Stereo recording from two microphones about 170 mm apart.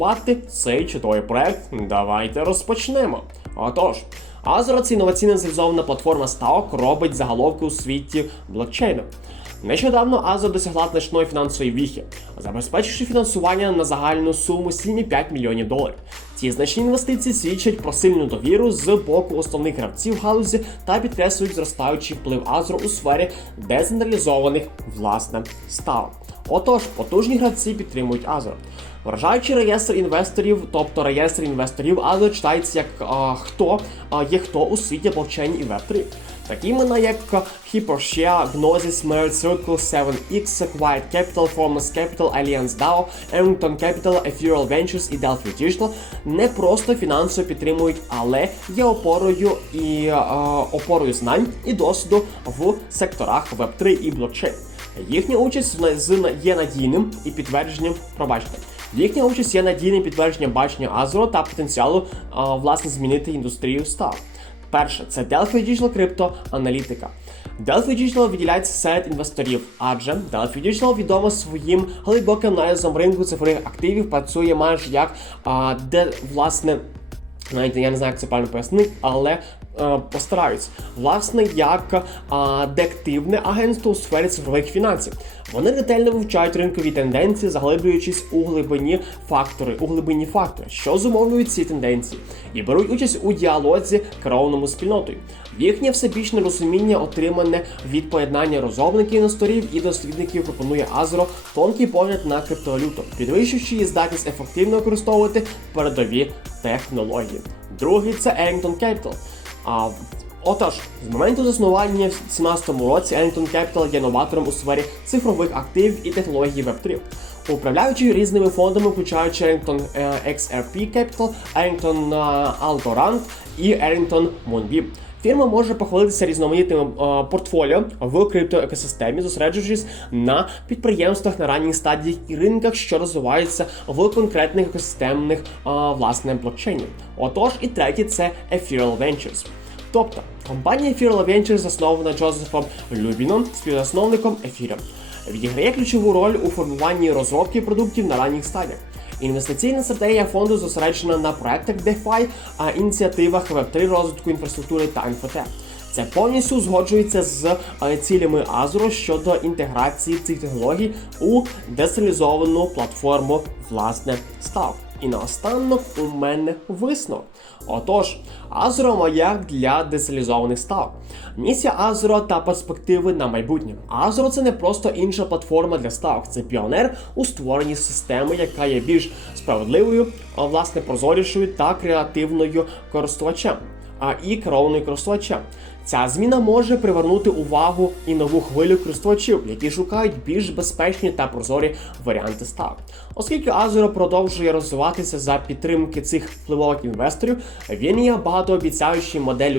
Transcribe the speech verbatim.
цей чудовий проект. Давайте розпочнемо. Отож, Azure – це інноваційна централізована платформа ставок, робить заголовки у світі блокчейну. Нещодавно Azure досягла значної фінансової віхи, забезпечивши фінансування на загальну суму сім цілих п'ять мільйонів доларів. Ці значні інвестиції свідчать про сильну довіру з боку основних гравців галузі та підкреслюють зростаючий вплив Azure у сфері децентралізованих, власне, ставок. Отож, потужні гравці підтримують Azure. Вражаючий реєстр інвесторів, тобто реєстр інвесторів Azure читається як а, хто а, є хто у світі блокчейн і веб три. Такі імена як HyperShare, Gnosis, Merit Circle, севен ікс, Quiet Capital, Formless Capital, Alliance дао, Arrington Capital, Ethereal Ventures і Delphi Digital не просто фінансово підтримують, але є опорою і а, опорою знань і досвіду в секторах веб три і блокчейн. Їхня участь є надійним і підтвердженням, пробачте, їхня участь є надійним підтвердженням бачення Azure та потенціалу, а, власне, змінити індустрію став. Перше, це Delphi Digital криптоаналітика. Delphi Digital виділяється серед інвесторів, адже Delphi Digital відомо своїм глибоким аналізом ринку цифрових активів, працює майже як, а, де, власне, навіть я не знаю, як це правильно пояснити, але е, постараюсь. Власне, як а, детективне агентство у сфері цифрових фінансів. Вони ретельно вивчають ринкові тенденції, заглиблюючись у глибині фактори, у глибині фактори, що зумовлюють ці тенденції, і беруть участь у діалозі, керованому спільнотою. Їхнє всебічне розуміння, отримане від поєднання розробників, інвесторів і дослідників, пропонує Azure тонкий погляд на криптовалюту, підвищуючи її здатність ефективно використовувати передові технології. Другий – це Arrington Capital. А, Отож, з моменту заснування в дві тисячі сімнадцятому році Arrington Capital є новатором у сфері цифрових активів і технологій веб три. Управляючи різними фондами, включаючи Arrington ікс ар пі Capital, Arrington Algorand і Arrington Moonbeam. Фірма може похвалитися різноманітним е, портфоліо в криптоекосистемі, зосереджуючись на підприємствах на ранніх стадіях і ринках, що розвиваються в конкретних екосистемних е, власне блокчейнів. Отож, і третє – це Ethereal Ventures. Тобто, компанія Ethereal Ventures заснована Джозефом Любіном, співзасновником Ethereum. Відіграє ключову роль у формуванні розробки продуктів на ранніх стадіях. Інвестиційна стратегія фонду зосереджена на проектах DeFi, а ініціативах веб три, розвитку інфраструктури та ен еф ті. Це повністю узгоджується з цілями Azure щодо інтеграції цих технологій у децентралізовану платформу, власне, став. І наостанок у мене висновок. Отож, Azure маяк для децентралізованих ставок. Місія Azure та перспективи на майбутнє. Azure – це не просто інша платформа для ставок, це піонер у створенні системи, яка є більш справедливою, власне, прозорішою та креативною користувачем, а і керованою користувачем. Ця зміна може привернути увагу і нову хвилю користувачів, які шукають більш безпечні та прозорі варіанти ставок. Оскільки Azure продовжує розвиватися за підтримки цих впливових інвесторів, він є багатообіцяючою моделлю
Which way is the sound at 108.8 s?
30° right (ahead or behind).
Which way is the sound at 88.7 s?
40° right (ahead or behind).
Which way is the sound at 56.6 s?
20° right (ahead or behind).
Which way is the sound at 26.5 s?
30° right (ahead or behind).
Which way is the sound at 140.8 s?
35° right (ahead or behind).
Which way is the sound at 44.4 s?
35° right (ahead or behind).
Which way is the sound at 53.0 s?
35° right (ahead or behind).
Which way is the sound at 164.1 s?
Centre (ahead or behind).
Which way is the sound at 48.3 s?
35° right (ahead or behind).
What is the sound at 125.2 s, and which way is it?
Speech, 35° right (ahead or behind).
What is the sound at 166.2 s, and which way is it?
Speech, 35° right (ahead or behind).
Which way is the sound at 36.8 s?
35° right (ahead or behind).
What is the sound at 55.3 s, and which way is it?
Speech, 30° right (ahead or behind).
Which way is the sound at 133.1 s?
35° right (ahead or behind).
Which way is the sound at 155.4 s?
35° right (ahead or behind).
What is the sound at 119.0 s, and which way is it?
Speech, 35° right (ahead or behind).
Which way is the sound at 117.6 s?
35° right (ahead or behind).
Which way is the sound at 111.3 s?
30° right (ahead or behind).